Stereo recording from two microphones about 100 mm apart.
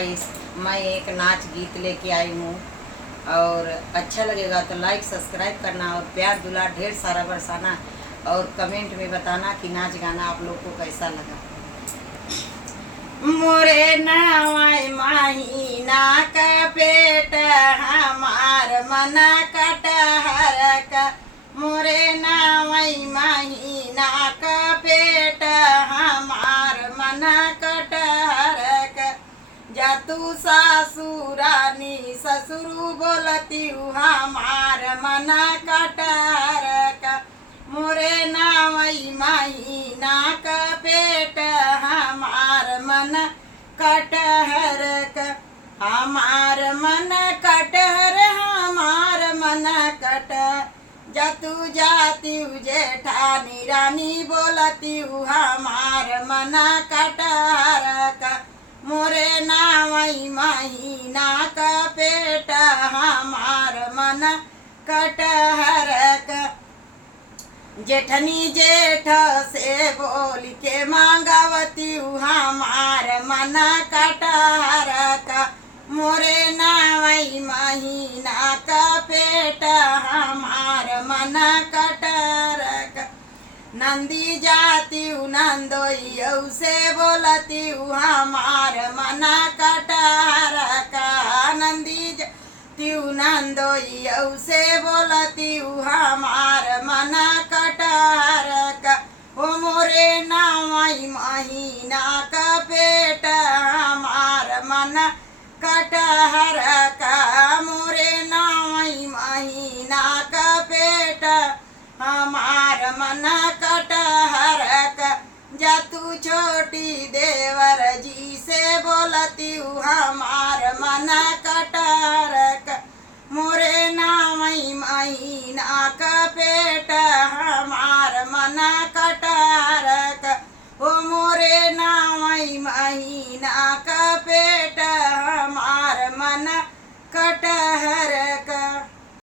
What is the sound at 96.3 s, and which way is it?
Singing, 20° left (ahead or behind).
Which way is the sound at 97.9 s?
20° left (ahead or behind).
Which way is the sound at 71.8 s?
20° left (ahead or behind).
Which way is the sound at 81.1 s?
20° left (ahead or behind).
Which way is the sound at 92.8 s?
20° left (ahead or behind).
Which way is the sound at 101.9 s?
20° left (ahead or behind).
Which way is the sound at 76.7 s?
20° left (ahead or behind).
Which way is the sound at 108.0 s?
20° left (ahead or behind).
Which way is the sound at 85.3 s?
15° left (ahead or behind).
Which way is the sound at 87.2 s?
20° left (ahead or behind).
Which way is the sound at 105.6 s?
20° left (ahead or behind).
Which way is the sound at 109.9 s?
20° left (ahead or behind).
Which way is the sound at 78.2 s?
25° left (ahead or behind).